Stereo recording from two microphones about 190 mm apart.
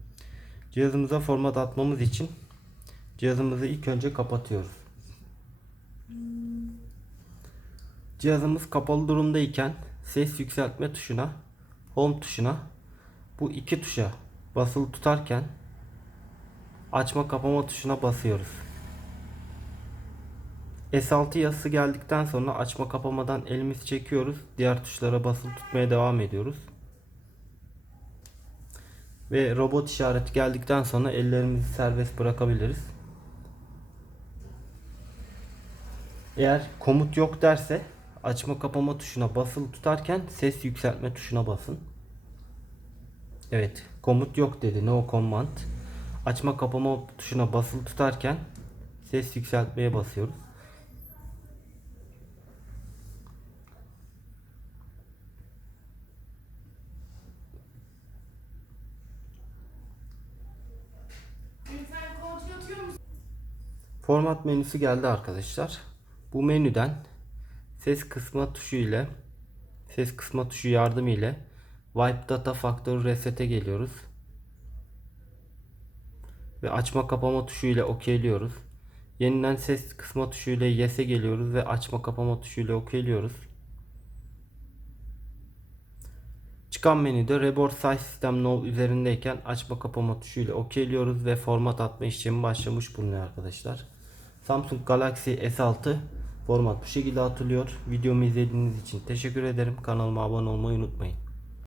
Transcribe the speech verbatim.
Cihazımıza format atmamız için cihazımızı ilk önce kapatıyoruz. Cihazımız kapalı durumdayken ses yükseltme tuşuna, home tuşuna, bu iki tuşa basılı tutarken açma kapama tuşuna basıyoruz. S altı yazısı geldikten sonra açma kapamadan elimizi çekiyoruz. Diğer tuşlara basılı tutmaya devam ediyoruz. Ve robot işareti geldikten sonra ellerimizi serbest bırakabiliriz. Eğer komut yok derse açma kapama tuşuna basılı tutarken ses yükseltme tuşuna basın. Evet, komut yok dedi. No command. Açma kapama tuşuna basılı tutarken ses yükseltmeye basıyoruz. Format menüsü geldi arkadaşlar. Bu menüden ses kısma tuşu ile ses kısma tuşu yardımı ile Wipe Data Factory Reset'e geliyoruz. Ve açma kapama tuşu ile okeyliyoruz. Yeniden ses kısma tuşu ile Yes'e geliyoruz ve açma kapama tuşu ile okeyliyoruz. Çıkan menüde Reboot Size System Now üzerindeyken açma kapama tuşu ile okeyliyoruz ve format atma işlemi başlamış bulunuyor arkadaşlar. Samsung Galaxy S altı format bu şekilde atılıyor. Videomu izlediğiniz için teşekkür ederim. Kanalıma abone olmayı unutmayın.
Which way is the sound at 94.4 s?
25° right (ahead or behind).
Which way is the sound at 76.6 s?
5° right (ahead or behind).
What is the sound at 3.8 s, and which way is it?
Speech, 20° right (ahead or behind).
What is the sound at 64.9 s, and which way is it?
Speech, 5° right (ahead or behind).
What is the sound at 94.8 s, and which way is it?
Speech, 10° right (ahead or behind).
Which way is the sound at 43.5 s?
5° right (ahead or behind).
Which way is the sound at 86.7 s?
Centre (ahead or behind).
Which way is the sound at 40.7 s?
Centre (ahead or behind).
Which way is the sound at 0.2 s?
Centre (ahead or behind).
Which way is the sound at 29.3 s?
5° right (ahead or behind).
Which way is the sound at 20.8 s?
5° right (ahead or behind).